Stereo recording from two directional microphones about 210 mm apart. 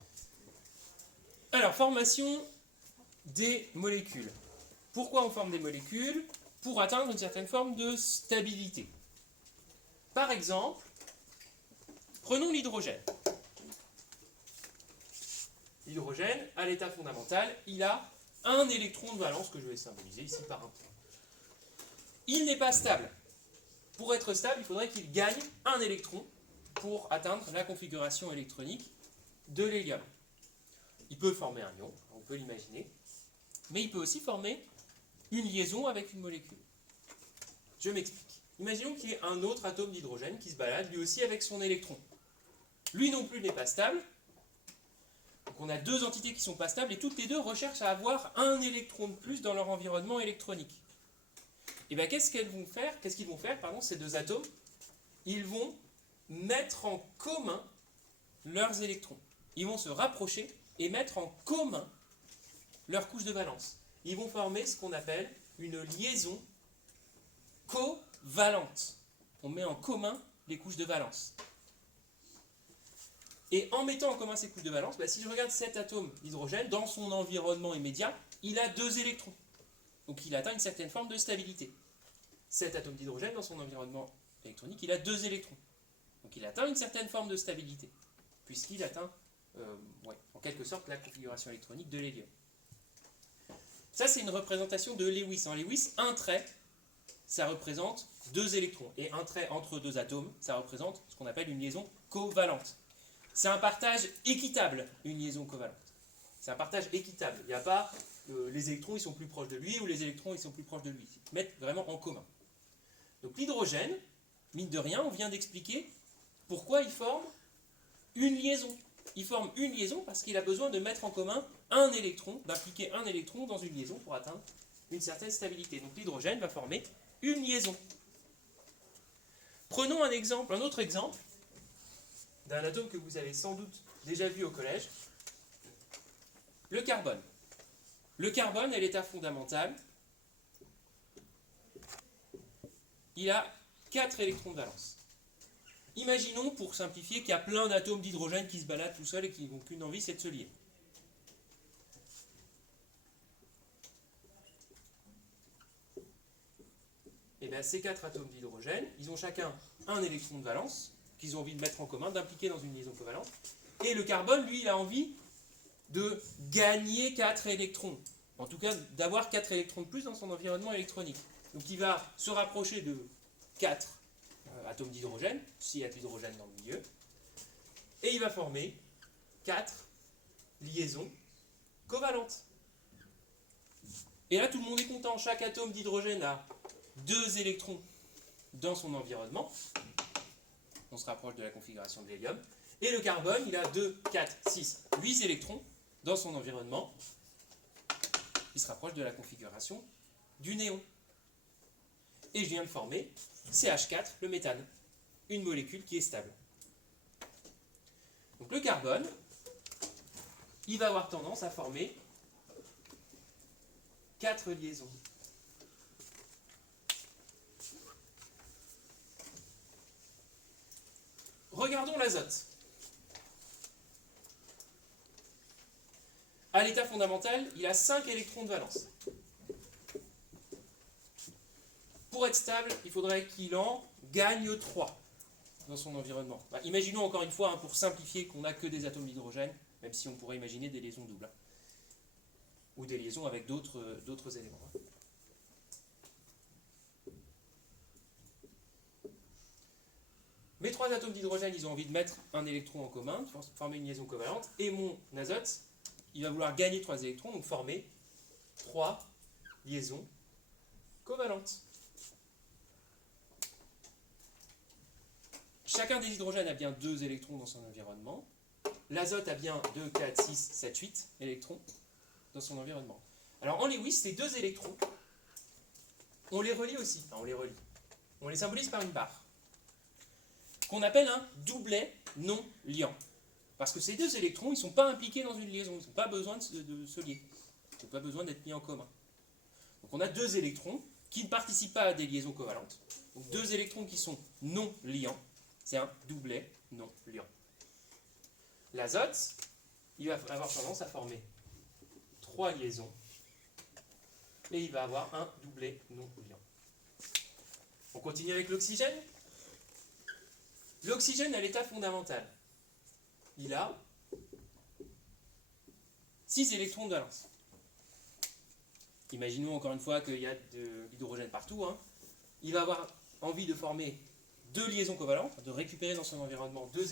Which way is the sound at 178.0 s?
15° right (ahead or behind).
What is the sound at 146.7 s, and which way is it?
Speech, 30° right (ahead or behind).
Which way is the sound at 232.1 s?
20° right (ahead or behind).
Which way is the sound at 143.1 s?
30° right (ahead or behind).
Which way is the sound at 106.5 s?
15° right (ahead or behind).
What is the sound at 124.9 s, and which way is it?
Speech, 15° right (ahead or behind).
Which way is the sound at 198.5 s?
25° right (ahead or behind).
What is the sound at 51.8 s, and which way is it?
Speech, 30° right (ahead or behind).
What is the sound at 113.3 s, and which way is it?
Speech, 15° right (ahead or behind).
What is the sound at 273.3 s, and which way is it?
Speech, 25° right (ahead or behind).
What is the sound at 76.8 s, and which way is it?
Speech, 30° right (ahead or behind).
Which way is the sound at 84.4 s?
25° right (ahead or behind).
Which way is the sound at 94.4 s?
30° right (ahead or behind).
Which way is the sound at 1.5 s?
25° right (ahead or behind).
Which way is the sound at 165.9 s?
15° right (ahead or behind).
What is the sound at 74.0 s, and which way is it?
Speech, 25° right (ahead or behind).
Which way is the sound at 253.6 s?
20° right (ahead or behind).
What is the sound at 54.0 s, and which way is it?
Speech, 15° right (ahead or behind).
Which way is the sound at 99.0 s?
15° right (ahead or behind).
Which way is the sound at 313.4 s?
15° right (ahead or behind).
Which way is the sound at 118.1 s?
25° right (ahead or behind).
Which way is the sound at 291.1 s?
30° right (ahead or behind).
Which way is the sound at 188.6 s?
25° right (ahead or behind).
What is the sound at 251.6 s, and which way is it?
A man's voice, 30° right (ahead or behind).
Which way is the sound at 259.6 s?
15° right (ahead or behind).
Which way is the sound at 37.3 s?
15° right (ahead or behind).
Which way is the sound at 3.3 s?
20° right (ahead or behind).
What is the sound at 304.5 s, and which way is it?
Speech, 5° left (ahead or behind).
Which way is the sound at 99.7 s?
25° right (ahead or behind).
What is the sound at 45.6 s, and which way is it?
Speech, 25° right (ahead or behind).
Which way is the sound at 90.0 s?
25° right (ahead or behind).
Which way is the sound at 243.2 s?
25° right (ahead or behind).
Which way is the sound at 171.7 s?
15° right (ahead or behind).